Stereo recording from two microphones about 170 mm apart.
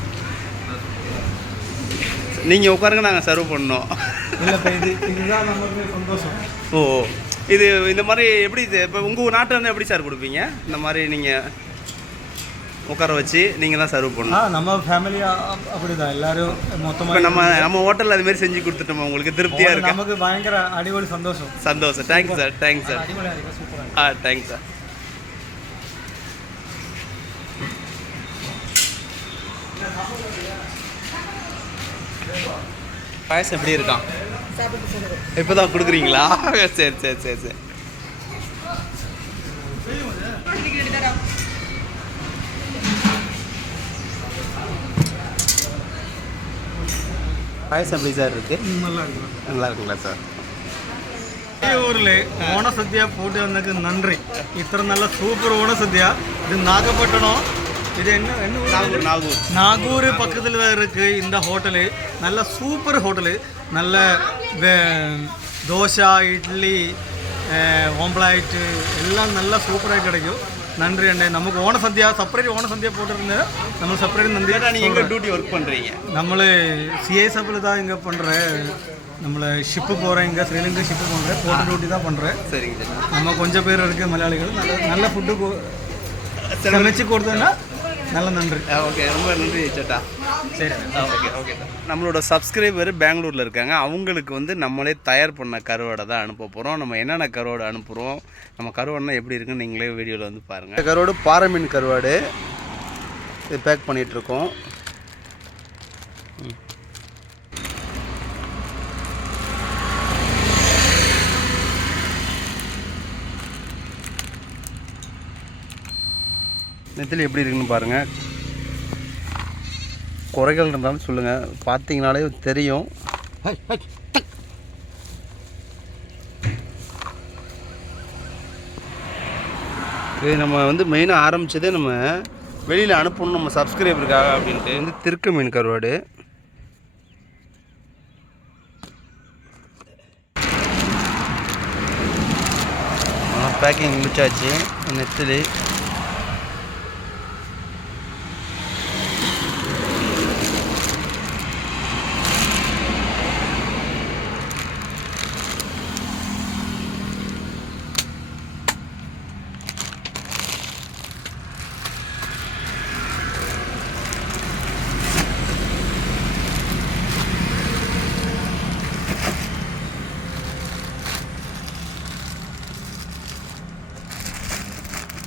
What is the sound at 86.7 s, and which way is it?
A man's voice, 20° right (ahead or behind).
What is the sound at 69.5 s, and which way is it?
A man's voice, 25° right (ahead or behind).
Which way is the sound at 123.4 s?
45° right (ahead or behind).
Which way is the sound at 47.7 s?
15° right (ahead or behind).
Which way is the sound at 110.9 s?
70° left (ahead or behind).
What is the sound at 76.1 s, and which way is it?
A man's voice, 30° right (ahead or behind).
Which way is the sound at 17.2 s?
15° right (ahead or behind).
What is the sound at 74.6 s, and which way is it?
Speech, 5° left (ahead or behind).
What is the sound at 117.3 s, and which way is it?
Speech, 10° left (ahead or behind).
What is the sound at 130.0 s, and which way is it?
Speech, 5° right (ahead or behind).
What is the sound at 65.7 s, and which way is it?
A man's voice, 25° right (ahead or behind).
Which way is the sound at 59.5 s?
30° right (ahead or behind).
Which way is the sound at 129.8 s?
10° left (ahead or behind).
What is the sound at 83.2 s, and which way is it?
A man's voice, 20° right (ahead or behind).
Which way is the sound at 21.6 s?
10° right (ahead or behind).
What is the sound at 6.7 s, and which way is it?
A man's voice, 15° right (ahead or behind).